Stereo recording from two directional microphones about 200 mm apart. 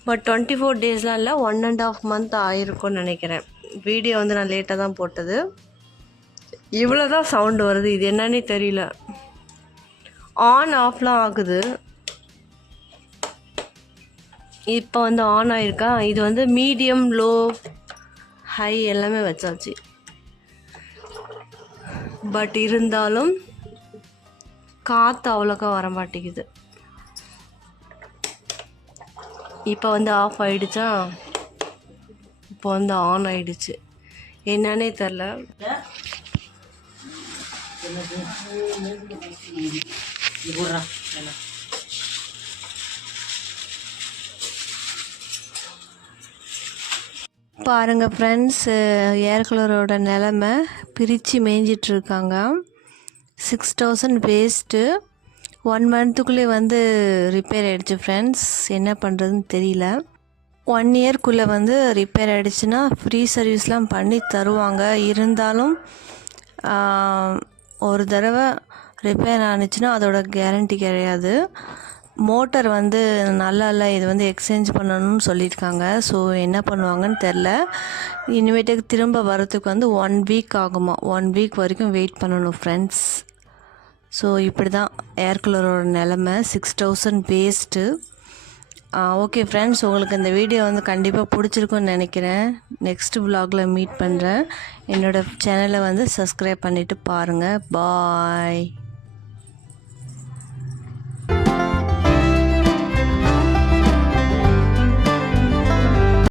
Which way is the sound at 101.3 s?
Centre (ahead or behind).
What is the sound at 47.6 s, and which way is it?
A woman's voice, 60° right (ahead or behind).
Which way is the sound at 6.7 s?
10° left (ahead or behind).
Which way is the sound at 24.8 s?
15° left (ahead or behind).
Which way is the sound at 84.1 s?
65° right (ahead or behind).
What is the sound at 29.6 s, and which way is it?
Speech, 10° left (ahead or behind).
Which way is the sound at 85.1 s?
65° right (ahead or behind).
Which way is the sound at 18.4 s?
15° left (ahead or behind).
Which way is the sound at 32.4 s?
10° left (ahead or behind).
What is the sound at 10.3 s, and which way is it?
A woman's voice, 10° left (ahead or behind).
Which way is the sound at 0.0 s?
Centre (ahead or behind).